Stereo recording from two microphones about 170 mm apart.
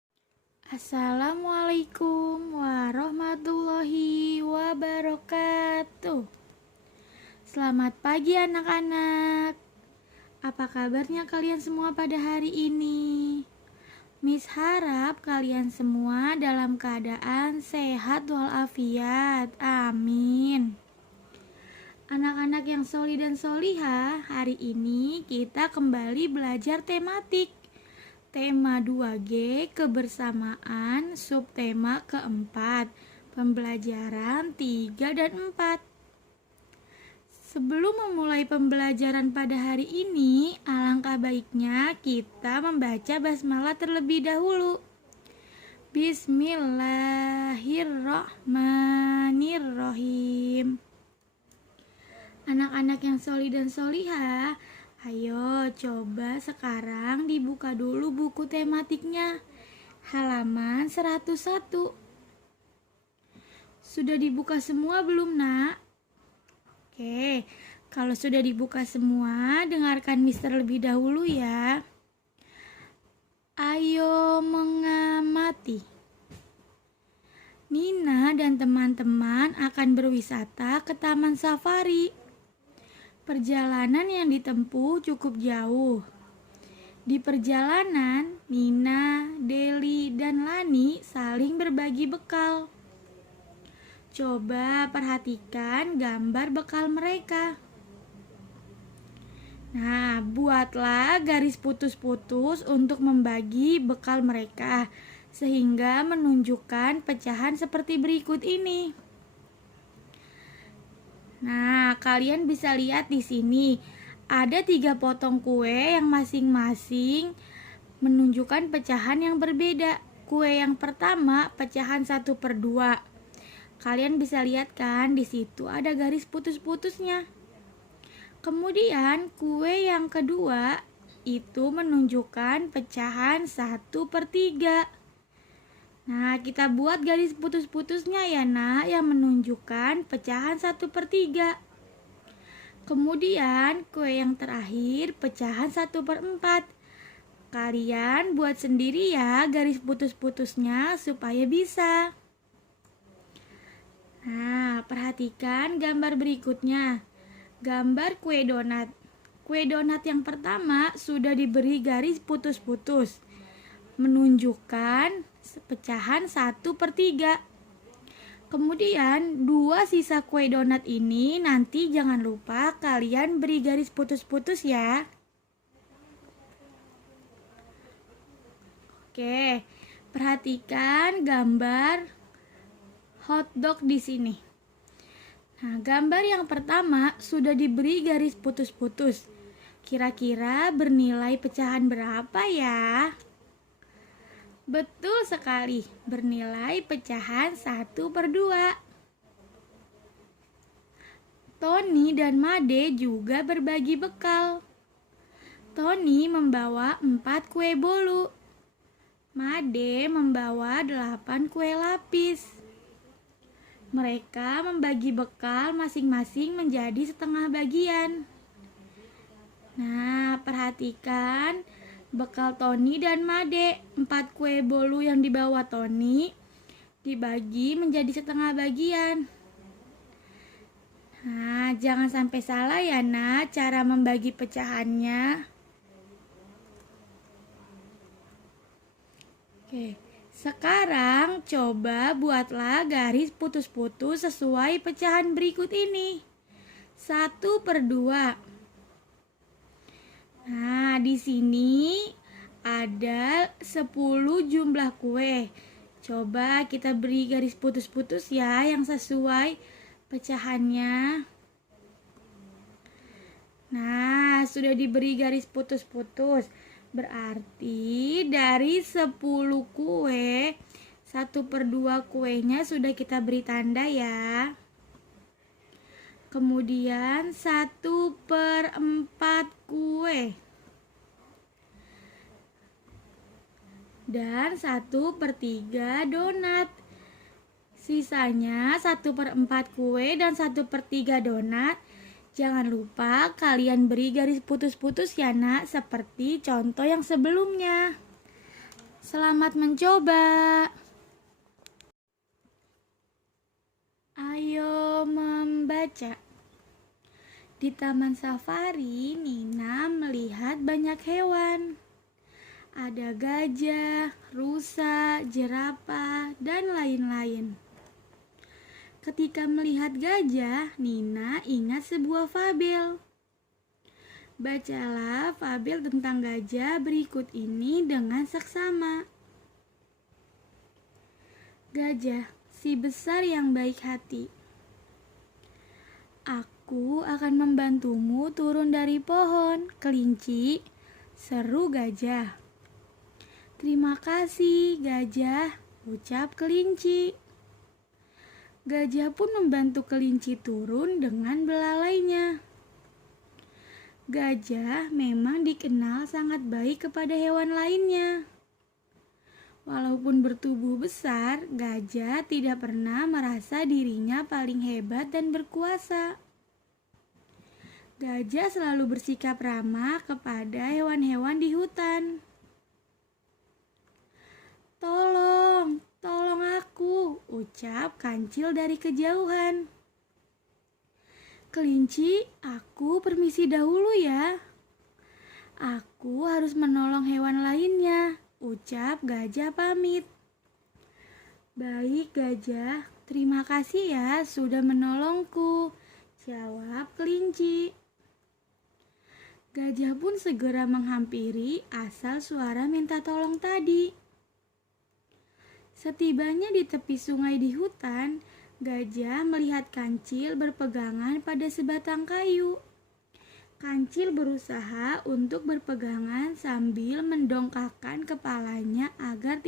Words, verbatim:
Assalamualaikum warahmatullahi wabarakatuh. Selamat pagi anak-anak. Apa kabarnya kalian semua pada hari ini? Miss harap kalian semua dalam keadaan sehat walafiat. Amin. Anak-anak yang sholih dan sholihah, hari ini kita kembali belajar tematik. Tema dua G, kebersamaan, subtema keempat, pembelajaran tiga dan empat. Sebelum memulai pembelajaran pada hari ini, alangkah baiknya kita membaca basmalah terlebih dahulu. Bismillahirrahmanirrahim. Anak-anak yang sholih dan sholihah, ayo coba sekarang dibuka dulu buku tematiknya, halaman seratus satu. Sudah dibuka semua belum, Nak? Oke, kalau sudah dibuka semua, dengarkan Miss terlebih dahulu ya. Ayo mengamati. Nina dan teman-teman akan berwisata ke Taman Safari. Perjalanan yang ditempuh cukup jauh. Di perjalanan, Nina, Deli, dan Lani saling berbagi bekal. Coba perhatikan gambar bekal mereka. Nah, buatlah garis putus-putus untuk membagi bekal mereka, sehingga menunjukkan pecahan seperti berikut ini. Nah, kalian bisa lihat di sini ada tiga potong kue yang masing-masing menunjukkan pecahan yang berbeda. Kue yang pertama pecahan satu per dua. Kalian bisa lihat kan di situ ada garis putus-putusnya. Kemudian kue yang kedua itu menunjukkan pecahan satu per tiga. Nah, kita buat garis putus-putusnya ya, Nak, yang menunjukkan pecahan satu per tiga. Kemudian, kue yang terakhir pecahan satu per empat. Kalian buat sendiri ya garis putus-putusnya supaya bisa. Nah, perhatikan gambar berikutnya. Gambar kue donat. Kue donat yang pertama sudah diberi garis putus-putus, menunjukkan pecahan satu per tiga. Kemudian dua sisa kue donat ini nanti jangan lupa kalian beri garis putus-putus ya. Oke, perhatikan gambar hotdog di sini. Nah, gambar yang pertama sudah diberi garis putus-putus. Kira-kira bernilai pecahan berapa ya? Betul sekali, bernilai pecahan satu per dua. Tony dan Made juga berbagi bekal. Tony membawa empat kue bolu. Made membawa delapan kue lapis. Mereka membagi bekal masing-masing menjadi setengah bagian. Nah, perhatikan bekal Tony dan Made. Empat kue bolu yang dibawa Tony dibagi menjadi setengah bagian. Nah, jangan sampai salah ya nak cara membagi pecahannya. Oke, sekarang coba buatlah garis putus-putus sesuai pecahan berikut ini. Satu per dua. Nah, di sini ada sepuluh jumlah kue. Coba kita beri garis putus-putus ya yang sesuai pecahannya. Nah, sudah diberi garis putus-putus. Berarti dari sepuluh kue, satu per dua kuenya sudah kita beri tanda ya. Kemudian satu per empat kue. Dan satu per tiga donat. Sisanya satu per empat kue dan satu per tiga donat. Jangan lupa kalian beri garis putus-putus ya nak, seperti contoh yang sebelumnya. Selamat mencoba. Ayo membaca. Di taman safari, Nina melihat banyak hewan. Ada gajah, rusa, jerapah, dan lain-lain. Ketika melihat gajah, Nina ingat sebuah fabel. Bacalah fabel tentang gajah berikut ini dengan seksama. Gajah, si besar yang baik hati. Aku akan membantumu turun dari pohon, kelinci, seru gajah. Terima kasih, gajah, ucap kelinci. Gajah pun membantu kelinci turun dengan belalainya. Gajah memang dikenal sangat baik kepada hewan lainnya. Walaupun bertubuh besar, gajah tidak pernah merasa dirinya paling hebat dan berkuasa. Gajah selalu bersikap ramah kepada hewan-hewan di hutan. Tolong, tolong aku, ucap kancil dari kejauhan. Kelinci, aku permisi dahulu ya. Aku harus menolong hewan lainnya, ucap gajah pamit. Baik gajah, terima kasih ya sudah menolongku, jawab kelinci. Gajah pun segera menghampiri asal suara minta tolong tadi. Setibanya di tepi sungai di hutan, gajah melihat kancil berpegangan pada sebatang kayu. Kancil berusaha untuk berpegangan sambil mendongakkan kepalanya agar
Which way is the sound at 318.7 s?
75° left (ahead or behind).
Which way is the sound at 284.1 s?
70° left (ahead or behind).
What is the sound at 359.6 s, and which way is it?
Speech, 65° left (ahead or behind).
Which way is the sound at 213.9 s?
75° left (ahead or behind).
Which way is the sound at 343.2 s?
70° left (ahead or behind).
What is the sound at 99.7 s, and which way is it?
Speech, 70° left (ahead or behind).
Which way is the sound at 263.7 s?
70° left (ahead or behind).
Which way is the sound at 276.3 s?
70° left (ahead or behind).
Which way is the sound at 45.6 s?
65° left (ahead or behind).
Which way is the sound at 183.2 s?
65° left (ahead or behind).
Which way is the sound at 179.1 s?
75° left (ahead or behind).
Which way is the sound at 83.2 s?
75° left (ahead or behind).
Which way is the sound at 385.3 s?
70° left (ahead or behind).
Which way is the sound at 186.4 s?
70° left (ahead or behind).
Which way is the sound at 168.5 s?
65° left (ahead or behind).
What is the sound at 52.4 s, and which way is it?
Speech, 70° left (ahead or behind).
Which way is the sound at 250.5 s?
70° left (ahead or behind).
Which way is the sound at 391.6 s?
75° left (ahead or behind).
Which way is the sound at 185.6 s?
70° left (ahead or behind).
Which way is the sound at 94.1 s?
80° left.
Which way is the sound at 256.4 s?
70° left (ahead or behind).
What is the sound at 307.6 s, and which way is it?
Speech, 70° left (ahead or behind).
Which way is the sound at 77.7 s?
65° left (ahead or behind).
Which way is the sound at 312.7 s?
75° left (ahead or behind).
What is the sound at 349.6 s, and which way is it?
A woman's voice, 70° left (ahead or behind).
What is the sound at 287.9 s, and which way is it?
A woman's voice, 65° left (ahead or behind).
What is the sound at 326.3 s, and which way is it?
Speech, 75° left (ahead or behind).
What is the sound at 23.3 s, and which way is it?
A woman's voice, 70° left (ahead or behind).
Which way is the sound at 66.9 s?
65° left (ahead or behind).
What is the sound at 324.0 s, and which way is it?
Speech, 75° left (ahead or behind).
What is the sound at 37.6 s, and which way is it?
A woman's voice, 75° left (ahead or behind).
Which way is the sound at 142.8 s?
65° left (ahead or behind).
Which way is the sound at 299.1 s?
60° left (ahead or behind).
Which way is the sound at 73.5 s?
65° left (ahead or behind).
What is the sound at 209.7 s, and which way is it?
A woman's voice, 75° left (ahead or behind).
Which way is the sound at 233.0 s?
60° left (ahead or behind).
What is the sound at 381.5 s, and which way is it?
A woman's voice, 75° left (ahead or behind).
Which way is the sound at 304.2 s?
70° left (ahead or behind).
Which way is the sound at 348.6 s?
70° left (ahead or behind).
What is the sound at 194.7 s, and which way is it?
A woman's voice, 70° left (ahead or behind).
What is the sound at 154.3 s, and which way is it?
A woman's voice, 70° left (ahead or behind).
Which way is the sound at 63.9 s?
75° left (ahead or behind).